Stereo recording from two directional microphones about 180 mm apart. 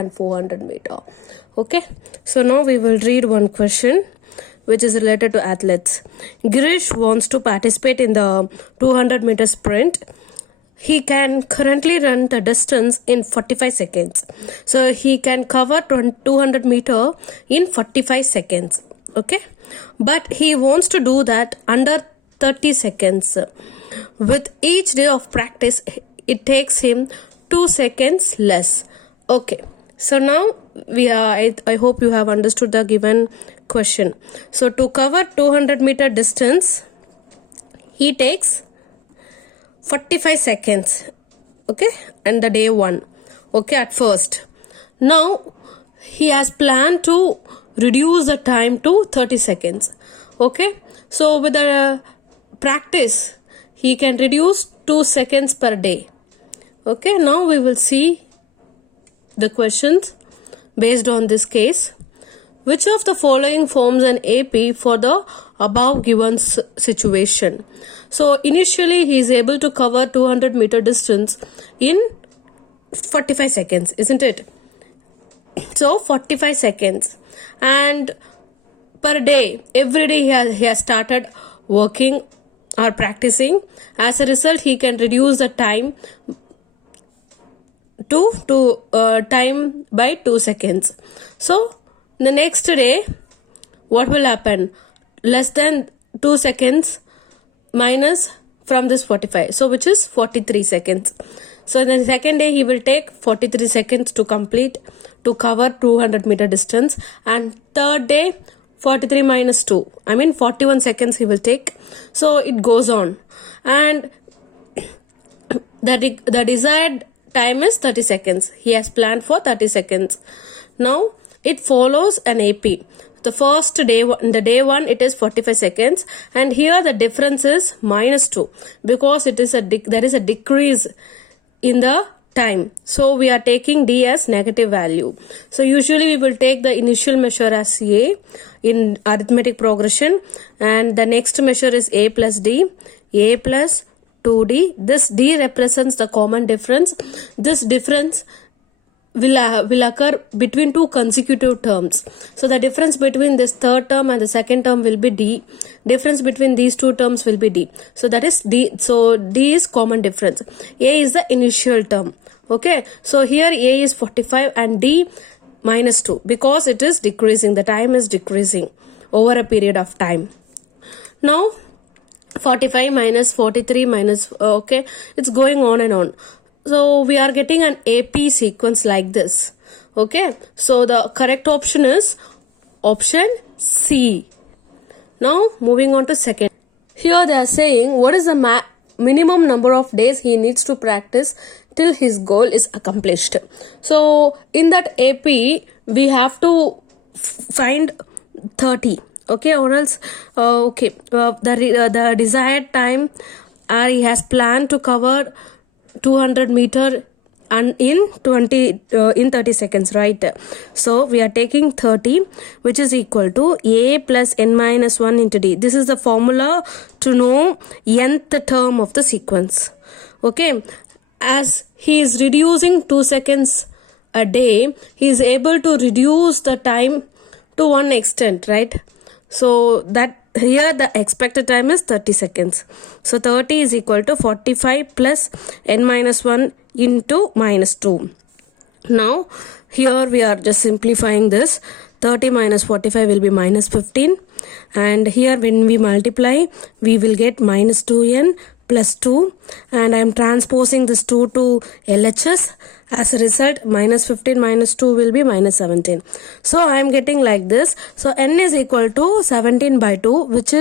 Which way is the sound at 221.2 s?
45° left (ahead or behind).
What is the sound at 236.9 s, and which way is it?
Speech, 55° left (ahead or behind).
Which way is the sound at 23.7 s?
40° left (ahead or behind).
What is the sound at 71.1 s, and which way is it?
A woman's voice, 35° left (ahead or behind).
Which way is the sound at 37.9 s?
60° left (ahead or behind).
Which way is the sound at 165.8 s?
50° left (ahead or behind).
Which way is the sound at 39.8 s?
60° left (ahead or behind).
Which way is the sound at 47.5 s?
35° left (ahead or behind).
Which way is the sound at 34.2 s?
40° left (ahead or behind).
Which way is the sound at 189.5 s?
15° left (ahead or behind).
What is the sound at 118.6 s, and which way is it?
A woman's voice, 45° left (ahead or behind).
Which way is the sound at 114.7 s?
40° left (ahead or behind).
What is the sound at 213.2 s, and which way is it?
Speech, 65° left (ahead or behind).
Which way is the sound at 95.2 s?
40° left (ahead or behind).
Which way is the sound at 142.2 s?
50° left (ahead or behind).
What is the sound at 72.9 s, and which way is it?
A woman's voice, 55° left (ahead or behind).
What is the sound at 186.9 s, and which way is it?
A woman's voice, 30° left (ahead or behind).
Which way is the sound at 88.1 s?
45° left (ahead or behind).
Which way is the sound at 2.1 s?
50° left (ahead or behind).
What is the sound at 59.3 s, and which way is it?
Speech, 35° left (ahead or behind).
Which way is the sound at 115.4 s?
40° left (ahead or behind).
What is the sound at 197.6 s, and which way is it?
A woman's voice, 70° left (ahead or behind).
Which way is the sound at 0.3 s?
20° left (ahead or behind).